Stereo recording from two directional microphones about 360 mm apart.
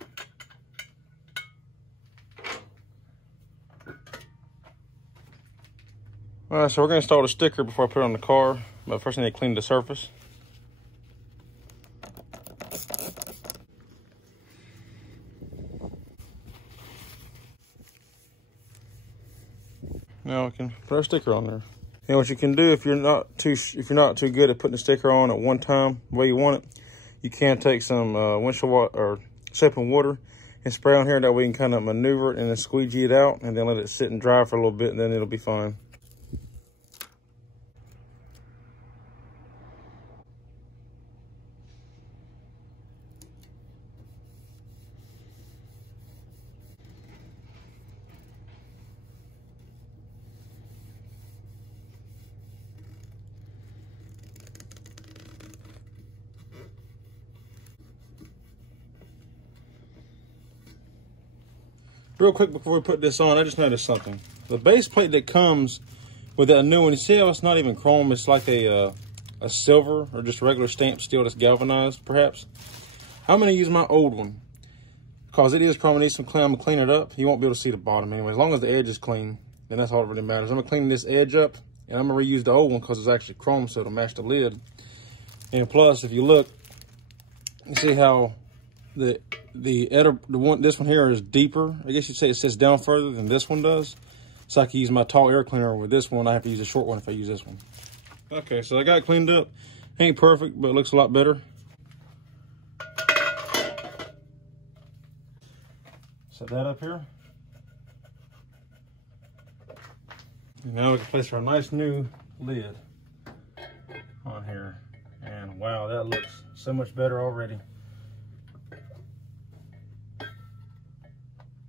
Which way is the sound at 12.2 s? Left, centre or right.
Centre.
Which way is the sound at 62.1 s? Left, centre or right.
Centre.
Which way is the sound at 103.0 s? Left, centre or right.
Centre.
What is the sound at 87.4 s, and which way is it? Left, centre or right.
Speech, centre.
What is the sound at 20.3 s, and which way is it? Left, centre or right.
Speech, centre.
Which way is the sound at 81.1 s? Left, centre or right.
Centre.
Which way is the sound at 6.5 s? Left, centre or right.
Centre.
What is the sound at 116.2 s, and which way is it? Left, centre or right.
Speech, centre.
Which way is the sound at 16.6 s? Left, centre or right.
Centre.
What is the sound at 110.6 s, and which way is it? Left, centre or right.
Speech, centre.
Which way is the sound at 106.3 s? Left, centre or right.
Centre.